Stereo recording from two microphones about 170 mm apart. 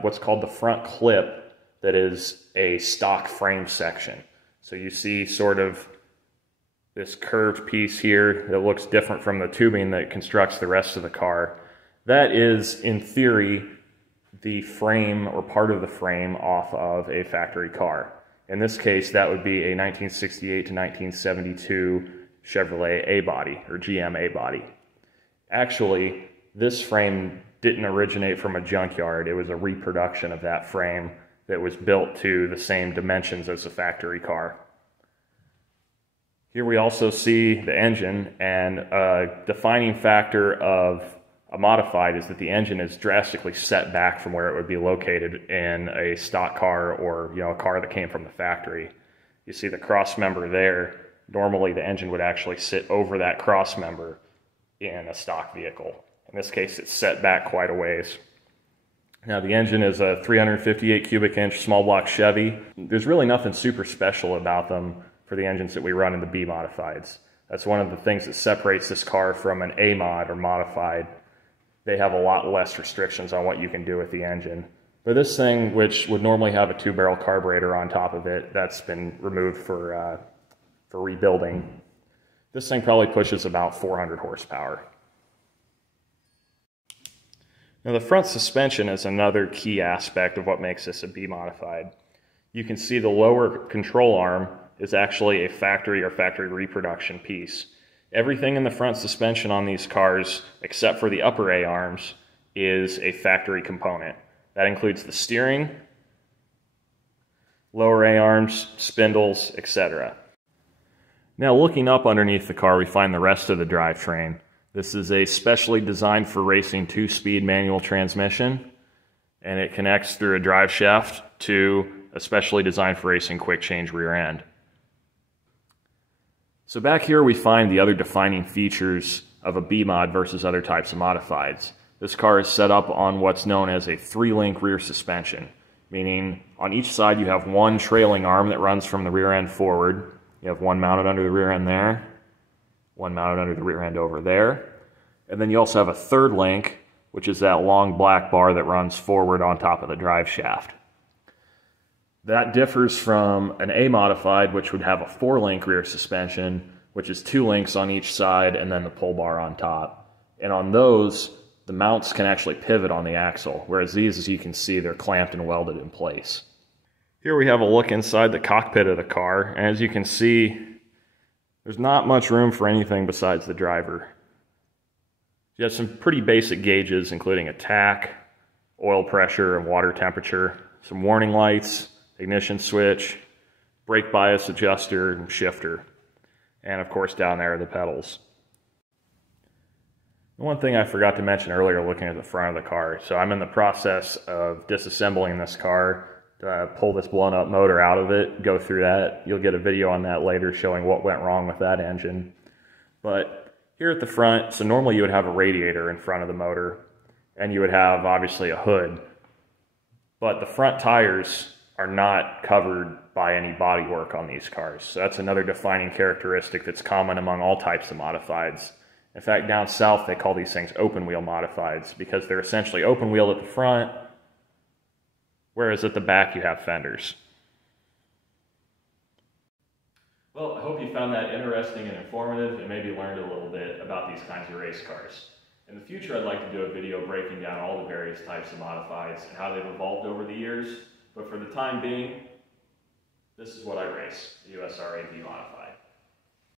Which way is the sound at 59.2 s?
15° right (ahead or behind).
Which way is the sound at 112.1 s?
15° right (ahead or behind).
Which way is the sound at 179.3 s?
15° right (ahead or behind).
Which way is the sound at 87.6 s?
Centre (ahead or behind).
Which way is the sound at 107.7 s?
15° right (ahead or behind).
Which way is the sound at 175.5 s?
10° right (ahead or behind).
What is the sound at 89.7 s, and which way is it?
Speech, centre (ahead or behind).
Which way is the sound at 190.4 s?
15° right (ahead or behind).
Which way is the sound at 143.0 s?
15° right (ahead or behind).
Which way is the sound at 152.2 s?
20° right (ahead or behind).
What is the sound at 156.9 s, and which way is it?
Speech, 15° right (ahead or behind).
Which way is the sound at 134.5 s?
15° right (ahead or behind).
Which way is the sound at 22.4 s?
15° right (ahead or behind).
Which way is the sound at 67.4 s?
10° right (ahead or behind).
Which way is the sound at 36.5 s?
15° right (ahead or behind).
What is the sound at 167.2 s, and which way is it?
Speech, 5° right (ahead or behind).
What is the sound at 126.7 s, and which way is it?
Speech, 15° right (ahead or behind).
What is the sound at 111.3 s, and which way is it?
Speech, 15° right (ahead or behind).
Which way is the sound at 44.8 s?
10° right (ahead or behind).